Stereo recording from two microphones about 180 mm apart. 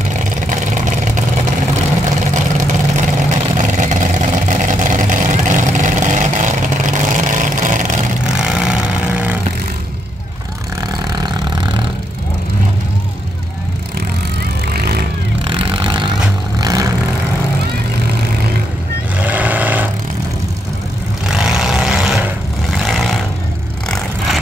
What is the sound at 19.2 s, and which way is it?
Vehicle, 10° right (ahead or behind).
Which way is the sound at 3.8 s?
45° right (ahead or behind).